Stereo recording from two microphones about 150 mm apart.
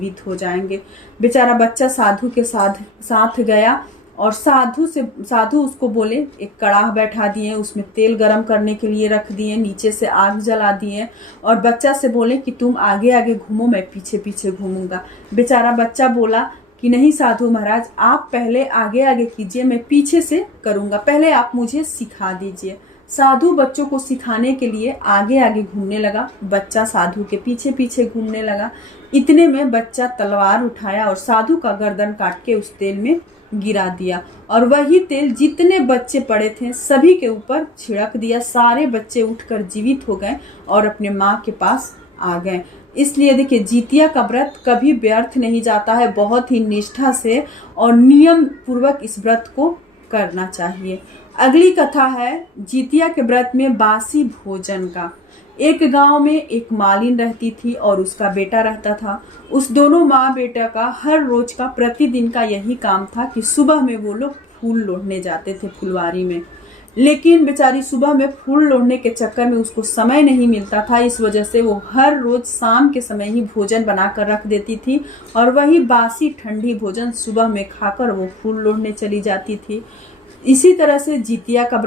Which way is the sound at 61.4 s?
55° left (ahead or behind).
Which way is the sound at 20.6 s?
60° left (ahead or behind).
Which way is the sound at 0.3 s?
60° left (ahead or behind).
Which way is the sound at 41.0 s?
55° left (ahead or behind).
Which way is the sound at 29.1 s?
55° left (ahead or behind).